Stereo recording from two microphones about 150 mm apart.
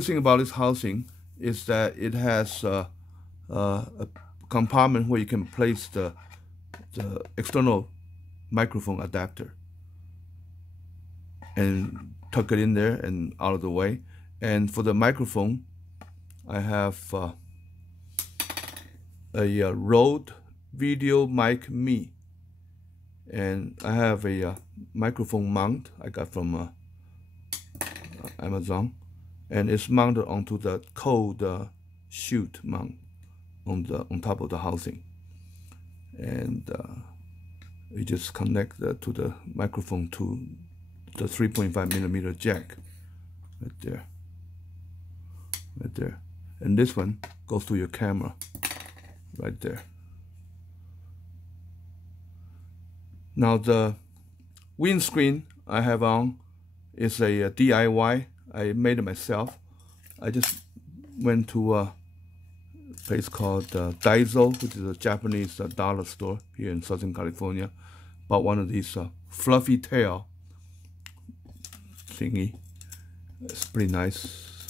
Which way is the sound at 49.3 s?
10° left (ahead or behind).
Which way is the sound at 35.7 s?
10° left (ahead or behind).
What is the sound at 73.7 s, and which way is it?
Speech, 5° left (ahead or behind).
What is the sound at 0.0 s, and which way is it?
Speech, 5° left (ahead or behind).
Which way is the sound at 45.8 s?
10° left (ahead or behind).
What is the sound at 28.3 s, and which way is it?
Speech, 10° left (ahead or behind).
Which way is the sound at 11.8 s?
25° left (ahead or behind).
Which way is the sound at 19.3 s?
5° left (ahead or behind).